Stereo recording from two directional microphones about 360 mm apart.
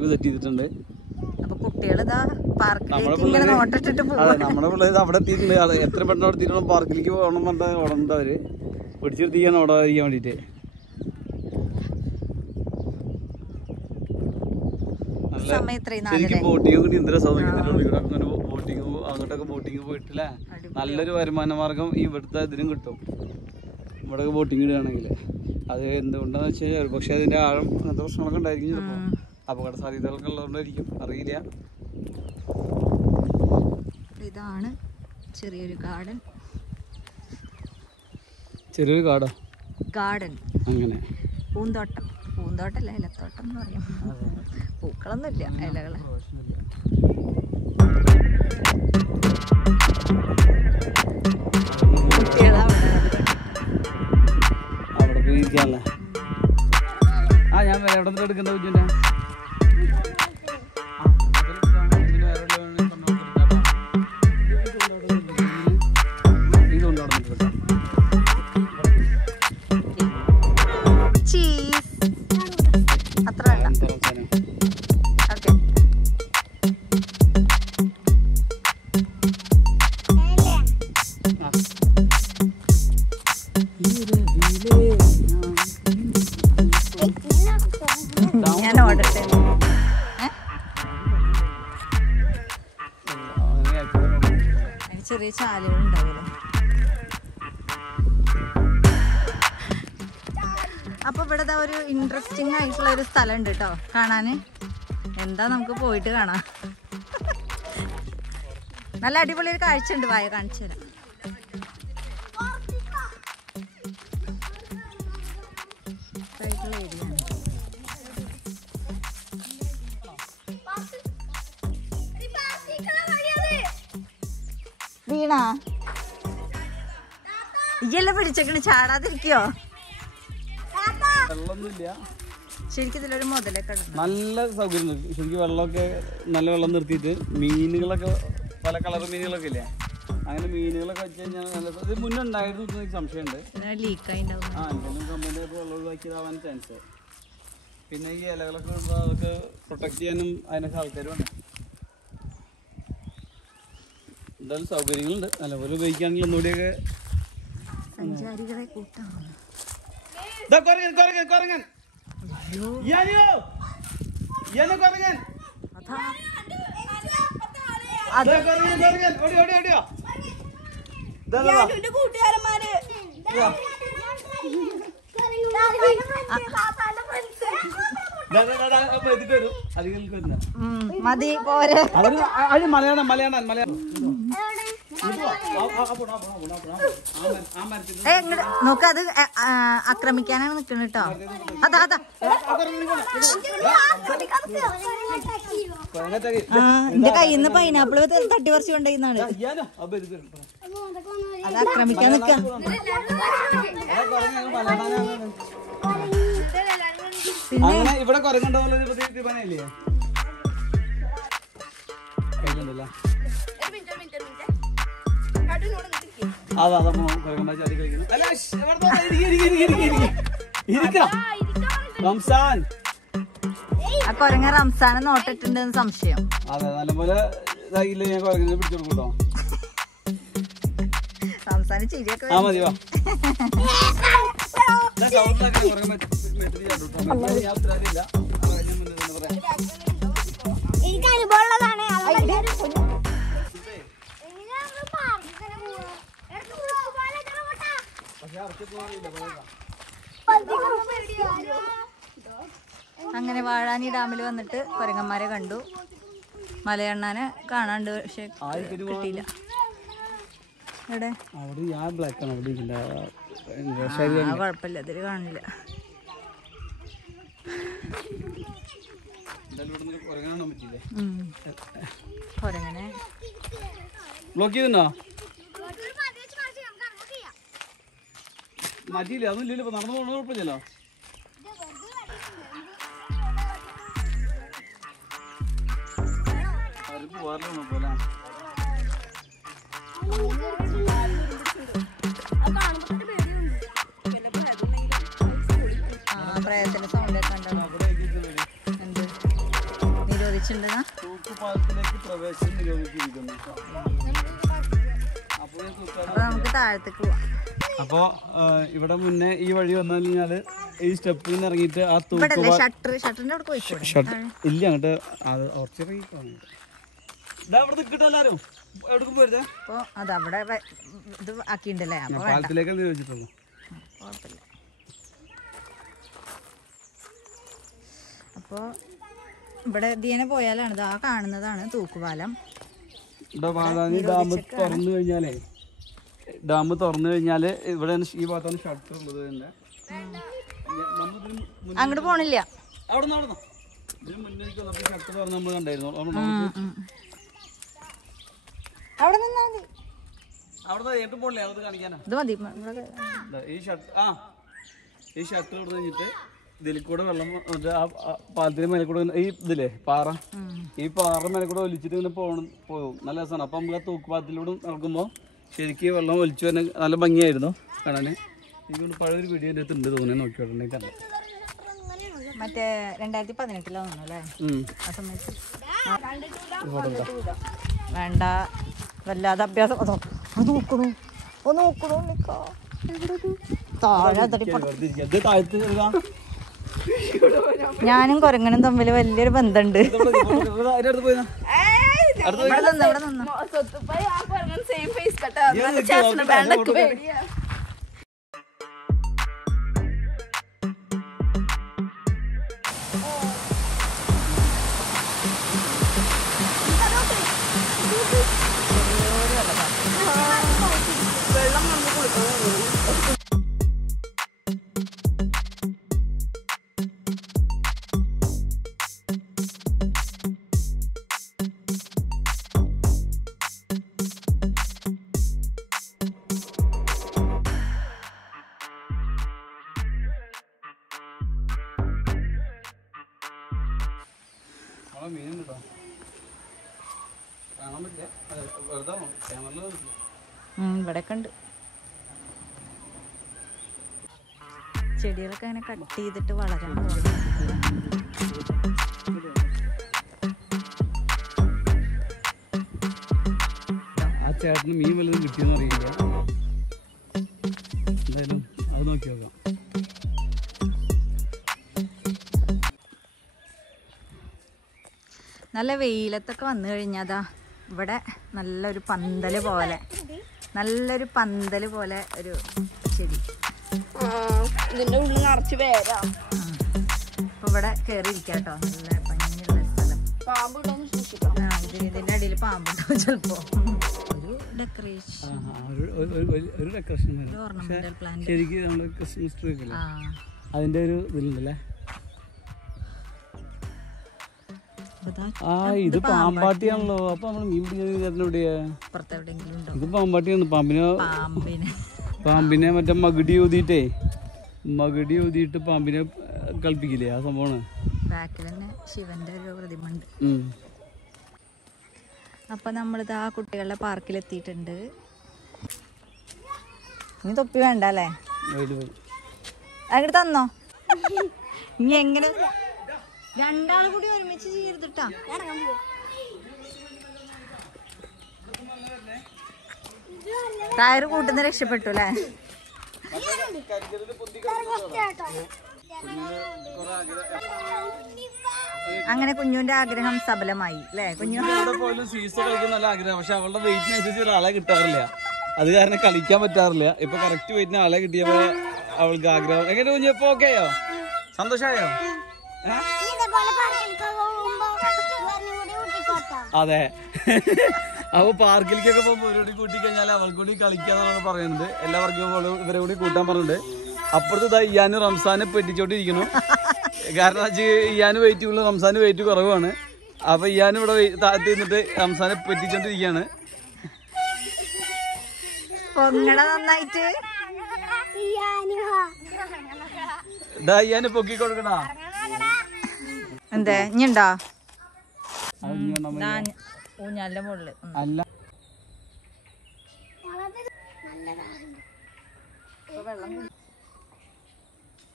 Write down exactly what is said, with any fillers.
Set ചെയ്തിട്ടുണ്ട്. അപ്പൊ കുട്ടികളിതാ പാർക്കിലേക്ക് ഇങ്ങനെ നോട്ടിട്ടിട്ട് പോകും. നമ്മുടെ പിള്ളേർ അവിടെ എത്തിയിട്ടുണ്ട്. അത് എത്ര പെട്ടെന്ന് അവിടെ എത്തിയിട്ടുള്ള പാർക്കിലേക്ക് പോകണം പറഞ്ഞാൽ ഓടണ്ട. അവര് പിടിച്ചെടുത്തിരിക്കാൻ ഓടാതിരിക്കാൻ വേണ്ടിയിട്ട്. ശരിക്കും ബോട്ടിങ് കൂടി എന്തൊരു സൗകര്യത്തിലുണ്ട്. ഇവിടെ അങ്ങനെ ബോട്ടിങ് അങ്ങോട്ടൊക്കെ ബോട്ടിങ് പോയിട്ടില്ലേ, നല്ലൊരു വരുമാന മാർഗം ഈ ഇവിടുത്തെ ഇതിനും കിട്ടും. ഇവിടെ ബോട്ടിങ് ഇടുകയാണെങ്കിൽ അത് എന്തുകൊണ്ടാന്ന് വെച്ച് കഴിഞ്ഞാൽ പക്ഷെ അതിന്റെ ആഴം അങ്ങനത്തെ പ്രശ്നങ്ങളൊക്കെ ഉണ്ടായിരിക്കും. ചിലപ്പോൾ അപകട സാധ്യതകളൊക്കെ ഉള്ളതുകൊണ്ടായിരിക്കും, അറിയില്ല. ഇതാണ് ചെറിയൊരു ഗാർഡൻ. ചെറിയൊരു ഗാർഡോ ഗാർഡൻ അങ്ങനെ പൂന്തോട്ടം. പൂന്തോട്ടല്ല, ഇലത്തോട്ടം എന്ന് പറയാം. പൂക്കളൊന്നുമില്ല, ഇലകള്. അവിടെ പോയി ഇരിക്കാനല്ലേ. ആ ഞാൻ എവിടെ നിന്ന് എടുക്കണ്ട കുഞ്ഞിനെ. ചെറിയ ചാലുകൾ ഉണ്ടാവുമല്ലോ. അപ്പൊ ഇവിടെ ഒരു ഇൻട്രസ്റ്റിംഗ് ആയിട്ടുള്ള ഒരു സ്ഥലം ഉണ്ട് കേട്ടോ കാണാന്. എന്താ നമുക്ക് പോയിട്ട് കാണാം. നല്ല അടിപൊളി ഒരു കാഴ്ച ഉണ്ട്. വായ കാണിച്ചു തരാം. വീണ ഇയ്യെല്ലാം പിടിച്ചേക്കണ്, ചാടാതിരിക്കോ? ശരിക്കും ഇതിലൊരു മുതലൊക്കെ നല്ല സൗകര്യം. ശരിക്കും വെള്ളമൊക്കെ നല്ല വെള്ളം നിർത്തിയിട്ട് മീനുകളൊക്കെ പല കളർ മീനുകളൊക്കെ ഇല്ലേ, അങ്ങനെ മീനുകളൊക്കെ വെച്ച് കഴിഞ്ഞാൽ നല്ല ഇത് മുന്നേ ഉണ്ടായിരുന്നു. എനിക്ക് സംശയമുണ്ട് ലീക്കായിണ്ടാവും. ആ എന്തെങ്കിലും കമ്പനി വെള്ളം ഒഴിവാക്കിയതാവാൻ ചാൻസ്. പിന്നെ ഈ ഇലകളൊക്കെ അതൊക്കെ പ്രൊട്ടക്ട് ചെയ്യാനും അതിനൊക്കെ ആൾക്കാരുമാണ്. എന്തായാലും സൗകര്യങ്ങളുണ്ട്. നല്ലപോലെ ഉപയോഗിക്കുകയാണെങ്കിൽ ഒന്നുകൂടിയൊക്കെ സഞ്ചാരികളെ കൂട്ടാം. കൂട്ടുകാരന്മാര് മതി പോരെ മലയാളം മലയാളം മലയാളം നോക്ക അത് ആക്രമിക്കാനാണ് നിക്കണ കേട്ടോ. അതാ അതാ എന്റെ കയ്യിൽ നിന്ന് പൈനാപ്പിള് തട്ടി പറിച്ചു കൊണ്ടുപോയിന്നാണ്. അത് ആക്രമിക്കാൻ നിക്ക. പിന്നെ ഇവിടെ കുറഞ്ഞില്ലേ അതാ റംസാൻ ആ കൊരങ്ങ റംസാനെ നോട്ടിട്ടുണ്ടെന്ന് സംശയം. അതെ നല്ലപോലെ ഞാൻ കൊരങ്ങനെ പിടിച്ചു കൊടുക്കട്ടോ. റംസാന് ചിരിയൊക്കെ മതി. വാ എനിക്ക് അനുഭവമുള്ളതാണ്. അങ്ങനെ വാഴാനി ഡാമിൽ വന്നിട്ട് കൊരങ്ങന്മാരെ കണ്ടു. മലയണ്ണാനെ കാണാണ്ട് പക്ഷെ കിട്ടിയില്ല. എവിടെ കുഴപ്പമില്ല, ഇതില് കാണില്ല. കൊരങ്ങനെ ബ്ലോക്ക് ചെയ്തിട്ടുണ്ടോ? മതിയില്ല, അതൊന്നും ഇല്ലല്ലോ. നടന്നു പോകണ കുഴപ്പമില്ലല്ലോ. പോവാറില്ല പോലെ പ്രേതത്തിന്റെ സൗണ്ട് ഒക്കെ ഉണ്ടോ? എന്ത് നിരോധിച്ചിട്ടുണ്ടെന്നാ? തൂക്കുപാലത്തിലേക്ക് പ്രവേശനം നിരോധിച്ചിരിക്കുന്നു. അപ്പൊ നമുക്ക് താഴത്തേക്ക് പോവാം. അപ്പൊ ഇവിടെ മുന്നേ ഈ വഴി വന്നു കഴിഞ്ഞാല് ഈ സ്റ്റെപ്പിൽ നിന്ന് ഇറങ്ങിയിട്ട് ആ തൂക്കുപാലം ഇല്ല അങ്ങോട്ട് അത് ഉറച്ചിറങ്ങിക്കോ. എല്ലാരും എവിടേക്കും പോരുത്. അപ്പൊ അതവിടെ ഇത് ആക്കിണ്ടല്ലേ, പാലത്തിലേക്ക് ചോദിച്ചിട്ടുള്ളൂ. കുഴപ്പമില്ല. അപ്പൊ ഇവിടെ ഇതിനെ പോയാലാണ് ഇതാ കാണുന്നതാണ് തൂക്കുപാലം. ഡാം തുറന്നു കഴിഞ്ഞാലേ ഡാം തുറന്നു കഴിഞ്ഞാല് ഇവിടെ ഈ ഭാഗത്താണ് ഷട്ടർ ഉള്ളത്. തന്നെ അങ്ങോട്ട് പോണില്ല. അവിടെ നടന്നോ ഇതിന് മുന്നേക്ക് വന്നപ്പോ ഷട്ടർ തുറന്ന് നമ്മൾ കണ്ടായിരുന്നു. അവിടെ നിന്നാ മതി. അവിടെ ഏറ്റവും പോണില്ലേ അത് കാണിക്കാനാ. ഇത് മതി. ഈ ഷട്ടർ ആ ഈ ഷട്ടർ ഇവിടെ കഴിഞ്ഞിട്ട് ഇതിൽ കൂടെ വെള്ളം ആ പാലത്തിന് മേലെ കൂടെ ഈ ഇതില്ലേ പാറ, ഈ പാറ മേലെ കൂടെ ഒലിച്ചിട്ട് ഇങ്ങനെ പോകണം പോകും. നല്ല രസമാണ്. അപ്പൊ നമുക്ക് ആ തൂക്കുപാലത്തിലൂടെ നടക്കുമ്പോൾ ശരിക്കും വെള്ളം ഒലിച്ചു തന്നെ നല്ല ഭംഗിയായിരുന്നു കാണാൻ. എനിക്കൊണ്ട് പഴയൊരു വീഡിയോ എൻ്റെ അടുത്ത് ഉണ്ട് തോന്നുന്നു, നോക്കിയോട്ടെ. കണ്ടു മറ്റേ രണ്ടായിരത്തി പതിനെട്ടിലോ അല്ലേ ആ സമയത്ത്. വേണ്ട വല്ലാതെ അഭ്യാസം. അതോ അത് നോക്കണു ഒന്ന് നോക്കണു താഴെ ഞാനും കൊരങ്ങനും തമ്മിൽ വലിയൊരു ബന്ധമുണ്ട്. ഇവിടെ കണ്ട് ചെടികളൊക്കെ അങ്ങനെ കട്ട് ചെയ്തിട്ട് വളരാൻ ആ ചേട്ടന് മീൻ വല്ലതും കിട്ടിയെന്ന് അറിയില്ല. എന്തായാലും അത് നോക്കി നോക്കാം. നല്ല വെയിലത്തൊക്കെ വന്നു കഴിഞ്ഞാതാ ഇവിടെ നല്ലൊരു പന്തല് പോലെ നല്ലൊരു പന്തല് പോലെ ഒരു ചെടി. ഇതിന്റെ ഉള്ളിൽ നിറച്ച് പേരാ. അപ്പൊ ഇവിടെ കേറി ഇരിക്കാട്ടോ. നല്ല ഭംഗിയുള്ള സ്ഥലം. പാമ്പുണ്ടോന്ന് സൂക്ഷിക്കണം. ആ ഇതിന്റെ അടിയിൽ പാമ്പുണ്ടാവും ചിലപ്പോ. ഒരു ഡെക്കറേഷൻ ഓർണമെന്റൽ പ്ലാന്റ് അതിന്റെ ഒരു ഇതിലുണ്ടല്ലേ. ആ ഇത് പാമ്പാട്ടിയാണല്ലോ. അപ്പൊ നമ്മള് മീൻ പിടിക്കാനെവിടെയാ? ഇത് പാമ്പാട്ടിയാണ്. പാമ്പിനെ പാമ്പിനെ മറ്റേ മകിടി ഊതിയിട്ടേ മകിടി ഊതിയിട്ട് പാമ്പിനെ കളിപ്പിക്കില്ലേ, ആ സംഭവമാണ്. ശിവന്റെ ഒരു പ്രതിമ ഉണ്ട്. അപ്പൊ നമ്മളിത് ആ കുട്ടികളുടെ പാർക്കിൽ എത്തിയിട്ടുണ്ട്. ഇനി തൊപ്പി വേണ്ട അല്ലേ? അങ്ങോട്ട് തന്നോ. ഇനി എങ്ങനെ രണ്ടാളും കൂടി ഒരുമിച്ച് ചെയ്തിട്ടാ. ടയറ് കൂട്ടുന്ന രക്ഷപ്പെട്ടു അല്ലേ? അങ്ങനെ കുഞ്ഞുവിന്റെ ആഗ്രഹം സഫലമായി അല്ലേ? കുഞ്ഞു നല്ല ആഗ്രഹം, പക്ഷെ അവളുടെ വെയിറ്റിനനുസരിച്ച് ഒരാളെ കിട്ടാറില്ല. അത് കാരണം കളിക്കാൻ പറ്റാറില്ല. ഇപ്പൊ കറക്റ്റ് വെയിറ്റിന് ആളെ കിട്ടിയപ്പോ അവൾക്ക് ആഗ്രഹം. എങ്ങനെ കുഞ്ഞിപ്പോ ഓക്കെയോ? സന്തോഷമായോ? അതെ. അപ്പൊ പാർക്കിലേക്കൊക്കെ പോകുമ്പോ ഇവരോട് കൂട്ടി കഴിഞ്ഞാൽ അവൾക്ക് കൂടി കളിക്കാന്നാണ് പറയുന്നത്. എല്ലാവർക്കും ഇവരെ കൂടി കൂട്ടാൻ പറഞ്ഞിട്ടുണ്ട്. അപ്പുറത്ത് ഇയാന് റംസാനെ പെട്ടിച്ചോണ്ടിരിക്കുന്നു. കാരണം ഇയാന് വെയിറ്റ് ഉള്ളു, റംസാന് വെയിറ്റ് കുറവാണ്. അപ്പൊ ഇയാനും ഇവിടെ താഴത്ത് നിന്നിട്ട് റംസാനെ പെട്ടിച്ചോണ്ടിരിക്കുകയാണ്. ഇയാന് പൊക്കി കൊടുക്കണ എന്തേ ഇഞ്ഞുണ്ടോ? ഊഞ്ഞാലിന്റെ മുകളില് അല്ല വെള്ളം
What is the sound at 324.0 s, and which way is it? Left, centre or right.
Speech, centre.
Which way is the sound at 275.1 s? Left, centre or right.
Centre.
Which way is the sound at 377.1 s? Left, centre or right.
Centre.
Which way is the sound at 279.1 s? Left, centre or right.
Centre.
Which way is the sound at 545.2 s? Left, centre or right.
Centre.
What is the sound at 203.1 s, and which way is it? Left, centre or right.
A child's voice, centre.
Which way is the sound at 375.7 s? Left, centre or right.
Centre.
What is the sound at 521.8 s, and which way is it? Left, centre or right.
Speech, centre.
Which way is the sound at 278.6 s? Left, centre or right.
Left.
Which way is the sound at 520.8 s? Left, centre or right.
Centre.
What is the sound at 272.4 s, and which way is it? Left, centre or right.
Speech, centre.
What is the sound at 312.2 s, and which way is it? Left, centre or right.
Speech, centre.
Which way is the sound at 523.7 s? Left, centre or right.
Centre.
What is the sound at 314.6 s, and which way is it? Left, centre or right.
Speech, left.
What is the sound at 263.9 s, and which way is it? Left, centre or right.
Speech, centre.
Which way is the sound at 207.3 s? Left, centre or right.
Centre.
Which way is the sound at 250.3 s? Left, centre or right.
Centre.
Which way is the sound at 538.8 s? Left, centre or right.
Centre.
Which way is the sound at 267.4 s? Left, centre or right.
Centre.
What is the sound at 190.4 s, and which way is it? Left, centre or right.
A woman's voice, centre.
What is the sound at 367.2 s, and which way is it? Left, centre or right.
A man's voice, centre.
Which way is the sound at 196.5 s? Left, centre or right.
Centre.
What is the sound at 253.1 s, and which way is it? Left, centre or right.
A woman's voice, centre.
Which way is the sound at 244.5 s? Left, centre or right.
Centre.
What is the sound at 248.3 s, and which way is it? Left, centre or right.
Run, centre.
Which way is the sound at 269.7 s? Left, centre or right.
Left.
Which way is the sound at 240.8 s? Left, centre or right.
Centre.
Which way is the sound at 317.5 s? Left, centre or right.
Left.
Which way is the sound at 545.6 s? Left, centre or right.
Centre.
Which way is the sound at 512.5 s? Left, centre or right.
Centre.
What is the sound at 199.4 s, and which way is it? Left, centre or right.
A child's voice, centre.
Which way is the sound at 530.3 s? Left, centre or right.
Left.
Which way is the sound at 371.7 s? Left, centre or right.
Centre.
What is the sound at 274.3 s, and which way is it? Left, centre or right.
Speech, left.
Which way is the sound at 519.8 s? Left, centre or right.
Centre.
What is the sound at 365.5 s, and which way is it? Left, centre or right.
A man's voice, left.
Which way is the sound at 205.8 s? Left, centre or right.
Centre.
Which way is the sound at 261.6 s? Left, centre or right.
Centre.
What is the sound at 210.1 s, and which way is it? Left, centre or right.
Music, centre.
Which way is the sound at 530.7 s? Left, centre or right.
Centre.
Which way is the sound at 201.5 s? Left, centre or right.
Centre.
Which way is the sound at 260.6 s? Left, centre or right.
Centre.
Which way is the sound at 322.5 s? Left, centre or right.
Left.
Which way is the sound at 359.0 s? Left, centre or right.
Centre.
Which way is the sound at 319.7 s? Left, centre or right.
Centre.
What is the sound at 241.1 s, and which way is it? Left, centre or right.
Music, centre.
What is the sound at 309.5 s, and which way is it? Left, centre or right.
Speech, left.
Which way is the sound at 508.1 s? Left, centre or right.
Centre.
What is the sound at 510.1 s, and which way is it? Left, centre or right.
Speech, left.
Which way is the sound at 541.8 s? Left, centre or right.
Centre.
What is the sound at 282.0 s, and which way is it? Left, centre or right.
Dog, centre.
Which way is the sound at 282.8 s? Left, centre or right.
Centre.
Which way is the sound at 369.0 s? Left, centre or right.
Left.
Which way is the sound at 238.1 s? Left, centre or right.
Centre.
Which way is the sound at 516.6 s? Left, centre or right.
Centre.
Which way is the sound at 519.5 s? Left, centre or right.
Centre.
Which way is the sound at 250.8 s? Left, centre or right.
Right.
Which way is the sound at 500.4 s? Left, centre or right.
Left.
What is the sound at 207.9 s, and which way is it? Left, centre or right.
Music, centre.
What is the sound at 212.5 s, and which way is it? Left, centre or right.
Music, centre.